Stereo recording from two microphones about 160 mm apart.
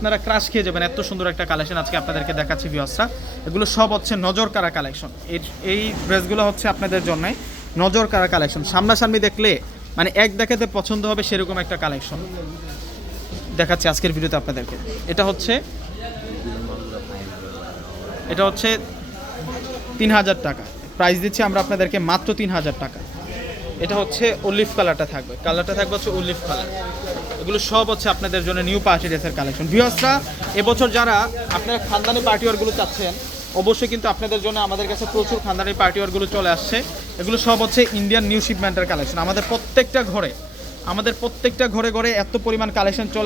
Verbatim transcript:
আপনারা ক্রাশ খেয়ে যাবেন, এত সুন্দর একটা কালেকশন আজকে আপনাদেরকে দেখাচ্ছি ভিউয়ার্সরা। এগুলো সব হচ্ছে নজর কাড়া কালেকশন। এই ড্রেসগুলো হচ্ছে আপনাদের জন্য নজর কাড়া কালেকশন, সামনাসামনি দেখলে মানে এক দেখাতে পছন্দ হবে সেরকম একটা কালেকশন দেখাচ্ছি আজকের ভিডিওতে আপনাদেরকে। এটা হচ্ছে এটা হচ্ছে তিন হাজার টাকা প্রাইস দিচ্ছি আমরা আপনাদেরকে, মাত্র তিন হাজার টাকা। এটা হচ্ছে অলিভ কালারটা থাকবে, কালারটা থাকবে হচ্ছে অলিভ কালার। এগুলো সব হচ্ছে আপনাদের জন্য নিউ পার্টি ড্রেসের কালেকশন। ভিউয়ার্সরা এবছর যারা আপনারা খানদানি পার্টি ওয়ারগুলো চাচ্ছেন অবশ্যই কিন্তু আপনাদের জন্য আমাদের কাছে প্রচুর খানদানি পার্টি ওয়ারগুলো চলে আসছে। এগুলো সব হচ্ছে ইন্ডিয়ান নিউ শিপমেন্টের কালেকশন। আমাদের প্রত্যেকটা ঘরে আমাদের প্রত্যেকটা ঘরে ঘরে এত পরিমাণ কালেকশন চলে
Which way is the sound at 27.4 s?
Centre (ahead or behind).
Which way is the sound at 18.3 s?
Centre (ahead or behind).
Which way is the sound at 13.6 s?
10° left (ahead or behind).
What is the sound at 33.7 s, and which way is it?
Speech, 5° right (ahead or behind).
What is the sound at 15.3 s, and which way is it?
Speech, 5° right (ahead or behind).